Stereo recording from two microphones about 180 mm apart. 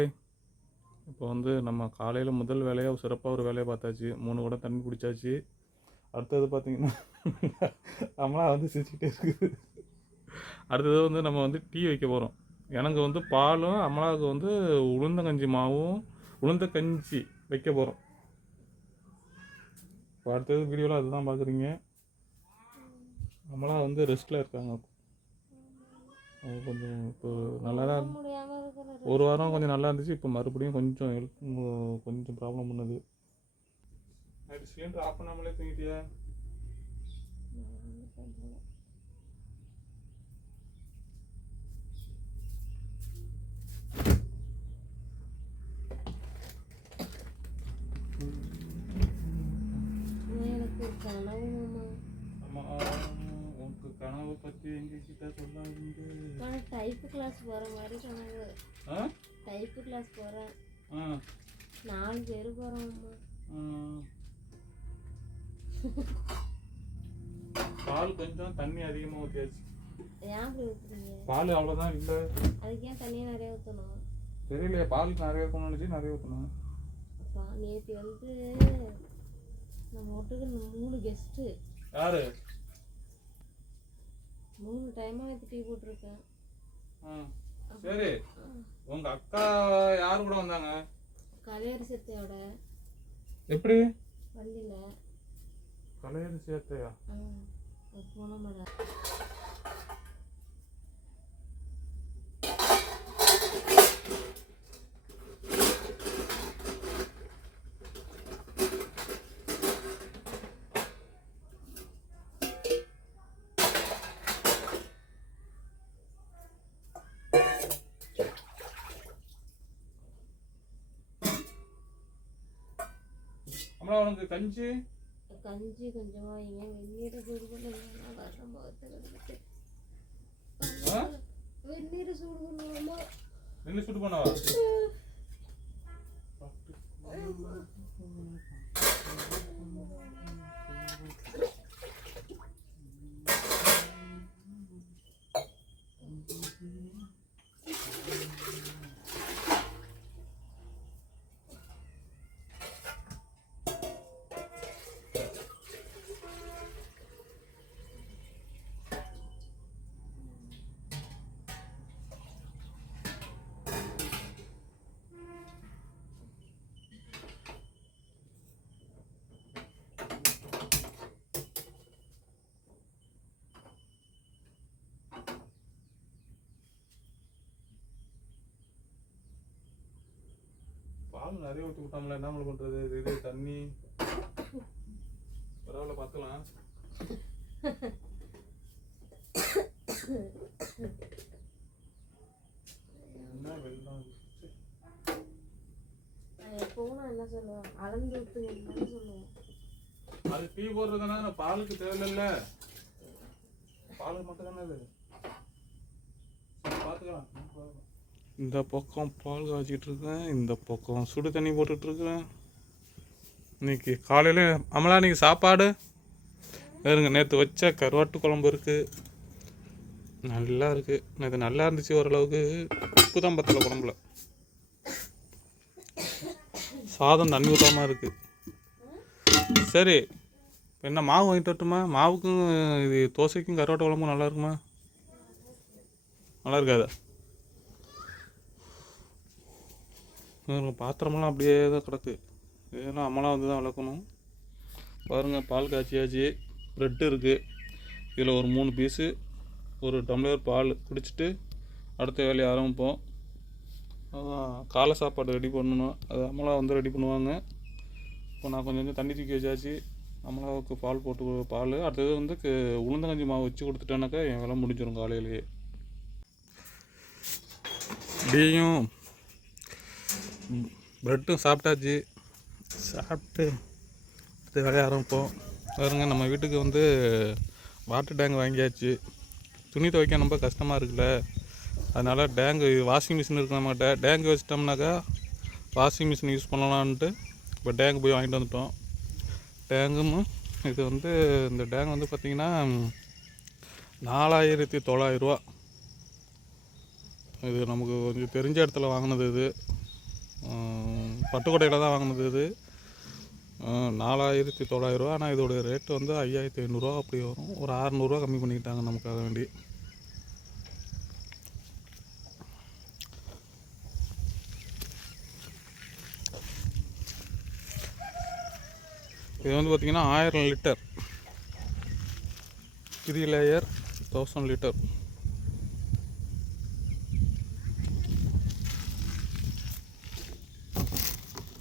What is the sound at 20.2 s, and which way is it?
Speech, 35° right (ahead or behind).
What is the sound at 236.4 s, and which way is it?
Speech, 5° right (ahead or behind).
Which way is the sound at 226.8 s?
10° right (ahead or behind).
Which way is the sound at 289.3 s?
5° right (ahead or behind).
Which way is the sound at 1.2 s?
5° right (ahead or behind).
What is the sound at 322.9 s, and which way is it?
Speech, 5° right (ahead or behind).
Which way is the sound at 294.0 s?
5° right (ahead or behind).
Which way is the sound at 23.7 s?
50° right (ahead or behind).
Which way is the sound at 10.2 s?
5° right (ahead or behind).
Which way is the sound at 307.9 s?
10° right (ahead or behind).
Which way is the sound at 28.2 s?
35° right (ahead or behind).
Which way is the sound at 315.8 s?
Centre (ahead or behind).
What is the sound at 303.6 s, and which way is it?
Speech, centre (ahead or behind).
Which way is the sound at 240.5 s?
10° right (ahead or behind).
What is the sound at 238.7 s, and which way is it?
Snort, 20° right (ahead or behind).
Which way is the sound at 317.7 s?
10° right (ahead or behind).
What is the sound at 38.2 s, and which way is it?
Cricket, 35° right (ahead or behind).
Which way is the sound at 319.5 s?
5° right (ahead or behind).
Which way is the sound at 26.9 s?
20° right (ahead or behind).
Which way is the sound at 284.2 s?
10° right (ahead or behind).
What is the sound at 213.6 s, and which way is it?
Speech, 10° right (ahead or behind).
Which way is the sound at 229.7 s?
10° right (ahead or behind).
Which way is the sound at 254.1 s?
5° left (ahead or behind).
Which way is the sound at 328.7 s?
5° left (ahead or behind).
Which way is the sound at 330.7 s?
10° right (ahead or behind).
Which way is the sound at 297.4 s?
Centre (ahead or behind).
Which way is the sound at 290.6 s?
5° right (ahead or behind).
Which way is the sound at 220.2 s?
Centre (ahead or behind).